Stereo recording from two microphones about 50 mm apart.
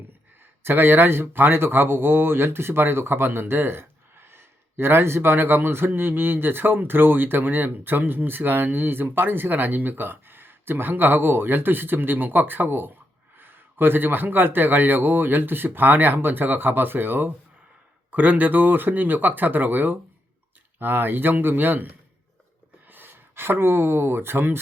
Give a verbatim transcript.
제가 열한 시 반에도 가보고 열두 시 반에도 가봤는데 열한 시 반에 가면 손님이 이제 처음 들어오기 때문에 점심시간이 좀 빠른 시간 아닙니까? 좀 한가하고 열두 시쯤 되면 꽉 차고, 그래서 지금 한가할 때 가려고 열두 시 반에 한번 제가 가봤어요. 그런데도 손님이 꽉 차더라고요. 아, 이 정도면 하루 점심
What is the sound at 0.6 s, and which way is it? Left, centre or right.
Speech, right.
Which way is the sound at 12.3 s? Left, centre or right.
Right.